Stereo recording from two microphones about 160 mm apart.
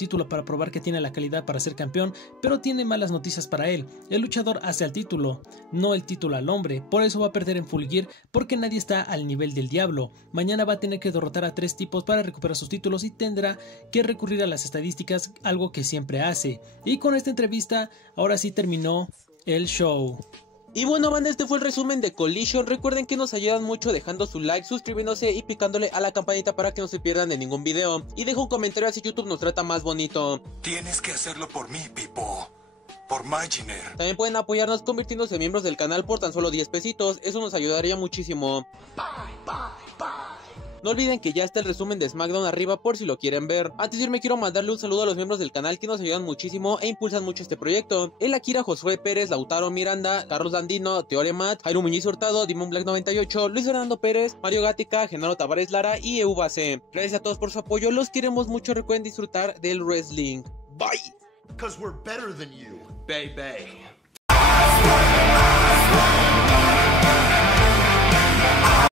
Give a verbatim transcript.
título para probar que tiene la calidad para ser campeón, pero tiene malas noticias para él. El luchador hace al título, no el título al hombre, por eso va a perder en Full Gear porque nadie está al nivel del Diablo. Mañana va a tener que derrotar a tres tipos para recuperar sus títulos y tendrá que recurrir a las estadísticas, algo que siempre hace. Y con esta entrevista, ahora sí terminó el show. Y bueno, banda, este fue el resumen de Collision. Recuerden que nos ayudan mucho dejando su like, suscribiéndose y picándole a la campanita para que no se pierdan de ningún video. Y deja un comentario así YouTube nos trata más bonito. Tienes que hacerlo por mí, Pipo. Por Maginer. También pueden apoyarnos convirtiéndose en miembros del canal por tan solo diez pesitos. Eso nos ayudaría muchísimo. Bye, bye, bye. No olviden que ya está el resumen de SmackDown arriba por si lo quieren ver. Antes de irme quiero mandarle un saludo a los miembros del canal que nos ayudan muchísimo e impulsan mucho este proyecto. El Akira Josué Pérez, Lautaro Miranda, Carlos Dandino, Teoremat, Jairo Muñiz Hurtado, Dimon Black noventa y ocho, Luis Fernando Pérez, Mario Gatica, Genaro Tavares Lara y Eubase. Gracias a todos por su apoyo, los queremos mucho, recuerden disfrutar del wrestling. Bye. Cause we're better than you, baby.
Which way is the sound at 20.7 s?
30° left (ahead or behind).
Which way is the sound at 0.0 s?
90° left.